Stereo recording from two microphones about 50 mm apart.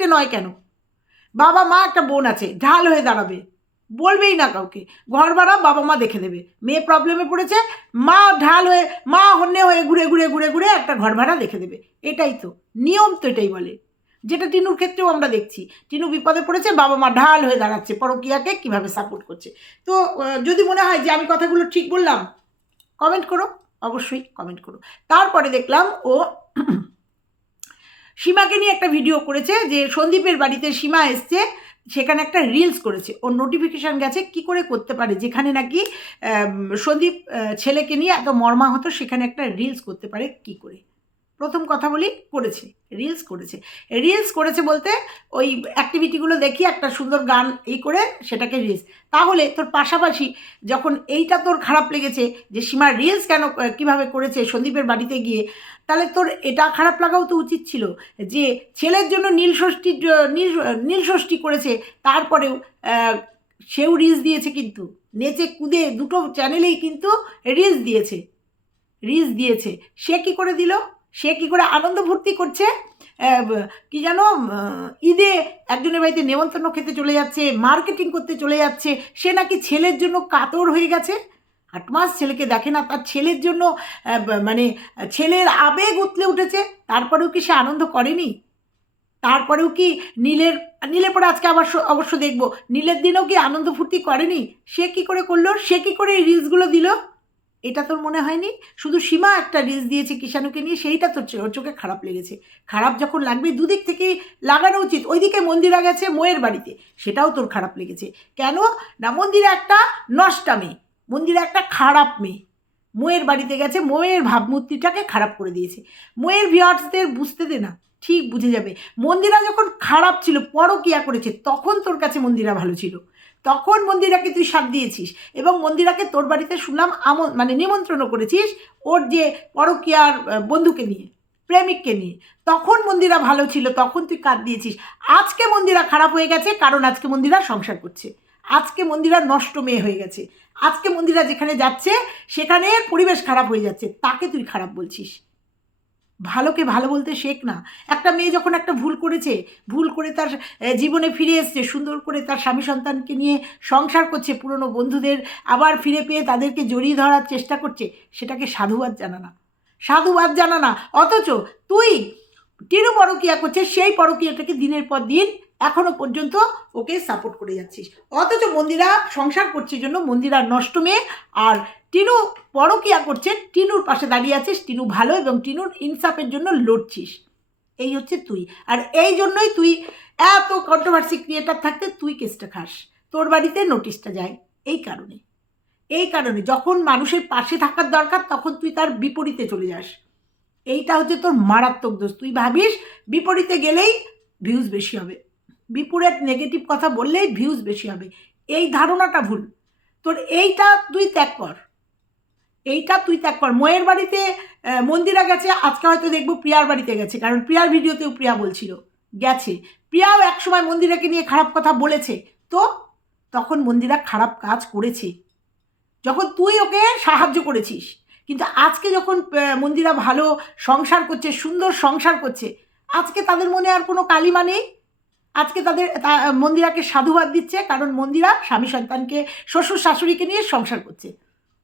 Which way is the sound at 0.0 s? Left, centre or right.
Right.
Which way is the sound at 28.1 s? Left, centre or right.
Right.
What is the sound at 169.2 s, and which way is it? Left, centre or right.
A woman's voice, centre.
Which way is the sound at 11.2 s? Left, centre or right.
Right.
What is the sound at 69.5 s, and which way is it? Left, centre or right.
A woman's voice, right.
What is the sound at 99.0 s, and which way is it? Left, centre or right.
A woman's voice, right.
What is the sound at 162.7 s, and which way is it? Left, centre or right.
Speech, right.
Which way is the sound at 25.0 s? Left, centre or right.
Centre.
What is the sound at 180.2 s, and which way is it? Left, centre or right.
A woman's voice, centre.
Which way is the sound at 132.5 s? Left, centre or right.
Right.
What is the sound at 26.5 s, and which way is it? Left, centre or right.
Cough, right.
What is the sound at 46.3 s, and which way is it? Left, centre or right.
A woman's voice, right.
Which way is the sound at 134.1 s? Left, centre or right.
Right.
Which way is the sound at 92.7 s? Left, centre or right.
Right.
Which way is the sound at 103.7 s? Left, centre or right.
Right.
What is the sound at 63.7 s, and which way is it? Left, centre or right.
A woman's voice, right.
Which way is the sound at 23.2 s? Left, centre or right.
Right.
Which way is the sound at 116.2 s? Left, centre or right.
Right.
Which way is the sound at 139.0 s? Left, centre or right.
Right.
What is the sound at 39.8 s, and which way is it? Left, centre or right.
Speech, right.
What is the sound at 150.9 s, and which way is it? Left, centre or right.
Speech, right.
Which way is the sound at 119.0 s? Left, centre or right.
Right.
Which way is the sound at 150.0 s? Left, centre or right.
Centre.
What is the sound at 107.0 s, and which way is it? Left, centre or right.
A woman's voice, right.